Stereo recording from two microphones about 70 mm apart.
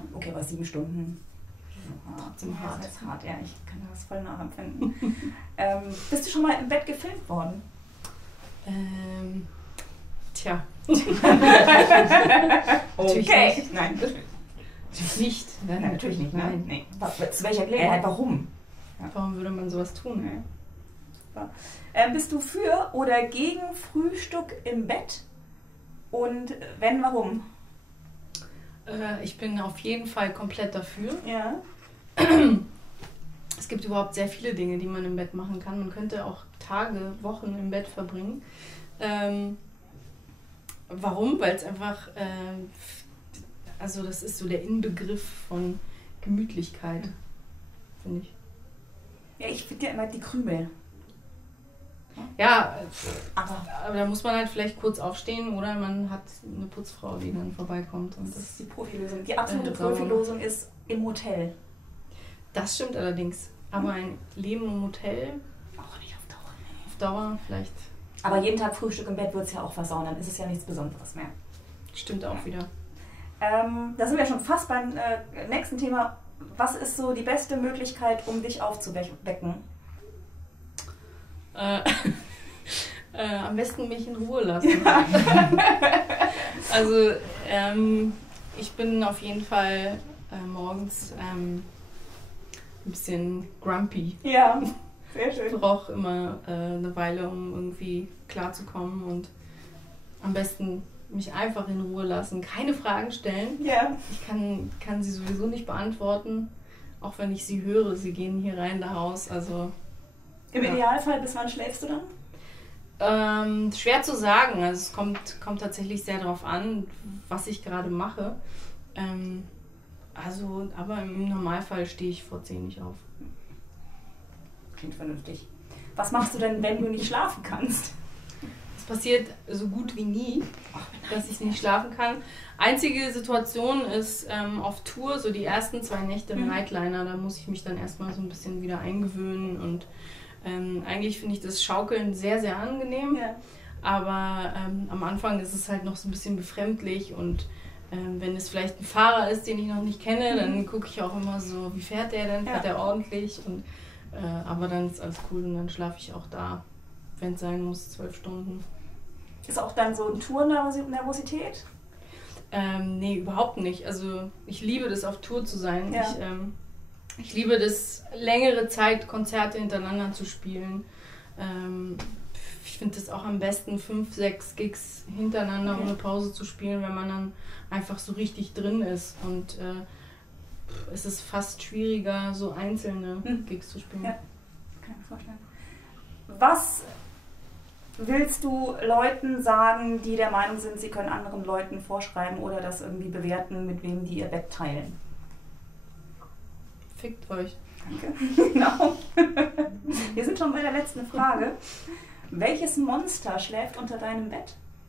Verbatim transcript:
Okay, aber sieben Stunden hart. Zum hart. Das ist hart, ja, ich kann das voll nachempfinden. ähm, bist du schon mal im Bett gefilmt worden? Ähm, tja. Okay. Nicht. Nein, natürlich nicht. Nein, Nein, natürlich nicht. Nein. Nee. Zu welcher Gelegenheit? Äh, warum? Ja. Warum würde man sowas tun? Ja. Ähm, bist du für oder gegen Frühstück im Bett? Und wenn, warum? Äh, ich bin auf jeden Fall komplett dafür. Ja. Es gibt überhaupt sehr viele Dinge, die man im Bett machen kann. Man könnte auch Tage, Wochen im Bett verbringen. Ähm, warum? Weil es einfach, äh, also das ist so der Inbegriff von Gemütlichkeit, finde ich. Ja, ich finde ja immer die Krümel. Ja, aber, aber da muss man halt vielleicht kurz aufstehen oder man hat eine Putzfrau, die dann vorbeikommt. Und das, das ist die Profilösung. Die absolute äh, Profilösung ist im Hotel. Das stimmt allerdings. Aber ein Leben im Hotel... Auch nicht auf Dauer. Nee. Auf Dauer vielleicht... Aber jeden Tag Frühstück im Bett wird es ja auch versauen, dann ist es ja nichts Besonderes mehr. Stimmt auch wieder. Ähm, da sind wir schon fast beim äh, nächsten Thema. Was ist so die beste Möglichkeit, um dich aufzuwecken? Äh, äh, am besten mich in Ruhe lassen. Ja. Also ähm, ich bin auf jeden Fall äh, morgens ähm, ein bisschen grumpy. Ja, sehr schön. Ich brauche immer äh, eine Weile, um irgendwie klarzukommen und am besten mich einfach in Ruhe lassen, keine Fragen stellen. Ja. Ich kann, kann sie sowieso nicht beantworten, auch wenn ich sie höre, sie gehen hier rein, da raus, also... Im ja. Idealfall, bis wann schläfst du dann? Ähm, schwer zu sagen. Also es kommt, kommt tatsächlich sehr darauf an, was ich gerade mache. Ähm, also, aber im Normalfall stehe ich vor zehn nicht auf. Klingt vernünftig. Was machst du denn, wenn du nicht schlafen kannst? Es passiert so gut wie nie, Ach, dass ich nicht schlafen kann. Einzige Situation ist ähm, auf Tour, so die ersten zwei Nächte im mhm. Nightliner. Da muss ich mich dann erstmal so ein bisschen wieder eingewöhnen und Ähm, eigentlich finde ich das Schaukeln sehr, sehr angenehm, ja. aber ähm, am Anfang ist es halt noch so ein bisschen befremdlich und ähm, wenn es vielleicht ein Fahrer ist, den ich noch nicht kenne, mhm. dann gucke ich auch immer so, wie fährt der denn, fährt ja. er ordentlich, und, äh, aber dann ist alles cool und dann schlafe ich auch da, wenn es sein muss, zwölf Stunden. Ist auch dann so eine Tour-Nervosität? Ähm, nee, überhaupt nicht. Also ich liebe das, auf Tour zu sein. Ja. Ich, ähm, Ich liebe das, längere Zeit Konzerte hintereinander zu spielen. Ähm, ich finde es auch am besten, fünf, sechs Gigs hintereinander okay. ohne Pause zu spielen, wenn man dann einfach so richtig drin ist. Und äh, es ist fast schwieriger, so einzelne hm. Gigs zu spielen. Ja, kann ich mir vorstellen. Was willst du Leuten sagen, die der Meinung sind, sie können anderen Leuten vorschreiben oder das irgendwie bewerten, mit wem die ihr Bett teilen? Fickt euch. Danke. Genau. Wir sind schon bei der letzten Frage. Welches Monster schläft unter deinem Bett?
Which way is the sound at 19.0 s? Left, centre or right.
Centre.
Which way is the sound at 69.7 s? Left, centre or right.
Centre.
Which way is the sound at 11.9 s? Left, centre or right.
Right.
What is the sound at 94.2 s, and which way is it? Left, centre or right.
A woman's voice, right.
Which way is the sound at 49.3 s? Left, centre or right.
Right.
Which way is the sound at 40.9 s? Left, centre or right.
Centre.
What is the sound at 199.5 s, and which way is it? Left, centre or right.
A woman's voice, right.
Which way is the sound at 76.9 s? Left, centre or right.
Right.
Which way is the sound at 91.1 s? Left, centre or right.
Centre.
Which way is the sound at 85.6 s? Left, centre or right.
Right.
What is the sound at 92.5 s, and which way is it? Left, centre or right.
Speech, centre.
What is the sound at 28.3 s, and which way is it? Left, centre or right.
Speech, centre.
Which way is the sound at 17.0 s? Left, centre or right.
Centre.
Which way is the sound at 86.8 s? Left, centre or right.
Centre.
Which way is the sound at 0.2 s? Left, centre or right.
Right.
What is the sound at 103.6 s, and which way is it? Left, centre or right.
Speech, right.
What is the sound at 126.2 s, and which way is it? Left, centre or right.
Speech, centre.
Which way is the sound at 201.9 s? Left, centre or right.
Right.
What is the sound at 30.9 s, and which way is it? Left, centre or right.
Speech, right.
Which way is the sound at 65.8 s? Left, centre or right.
Right.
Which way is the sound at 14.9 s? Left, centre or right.
Centre.